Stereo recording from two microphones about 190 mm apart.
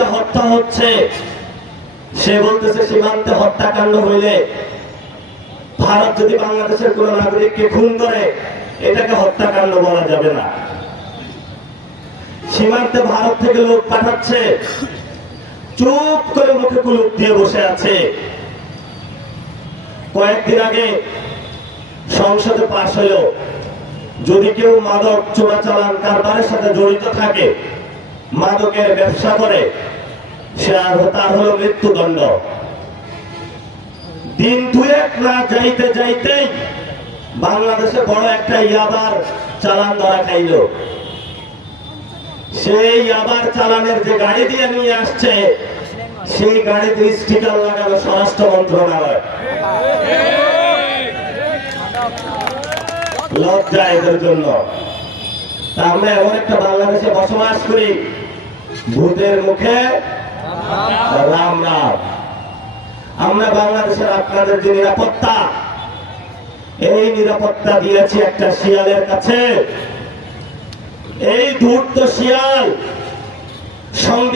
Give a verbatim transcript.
হত্যা হচ্ছে, সে বলতেছে সীমান্তে হত্যাকাণ্ড হইলে ভারত যদি বাংলাদেশের কোন নাগরিককে খুন করে এটাকে হত্যাকাণ্ড বলা যাবে না। সীমান্তে ভারত থেকে লোক পাঠাচ্ছে, চুপ করে মুখে কুলুপ দিয়ে বসে আছে। কয়েকদিন আগে সংসদে পাশ হইল, যদি কেউ মাদক চোরাচালান কারবারের সাথে জড়িত থাকে, মাদকের ব্যবসা করে, সে আর তার হলো মৃত্যুদণ্ড। দিন দুয়েক না যাইতে যাইতেই বাংলাদেশে বড় একটা ইয়াবার চালান ধরা খাইল। সেই ইয়াবার চালানের যে গাড়ি দিয়ে নিয়ে আসছে, সেই গাড়িতে স্টিকার লাগানো স্বরাষ্ট্র মন্ত্রণালয়। লজ্জা এদের জন্য। আমরা এমন একটা বাংলাদেশে বসবাস করি, ভূতের মুখে রাম রাম। আমরা বাংলাদেশের আপনাদের যে নিরাপত্তা, এই নিরাপত্তা দিয়েছি একটা শিয়ালের কাছে। এই ধূর্ত শিয়াল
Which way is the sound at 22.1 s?
10° left (ahead or behind).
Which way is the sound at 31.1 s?
10° left (ahead or behind).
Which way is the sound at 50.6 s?
40° left (ahead or behind).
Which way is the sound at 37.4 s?
10° left (ahead or behind).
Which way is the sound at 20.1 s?
10° left (ahead or behind).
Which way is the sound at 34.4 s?
10° left (ahead or behind).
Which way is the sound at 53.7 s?
10° left (ahead or behind).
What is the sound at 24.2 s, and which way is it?
A man's voice, 10° left (ahead or behind).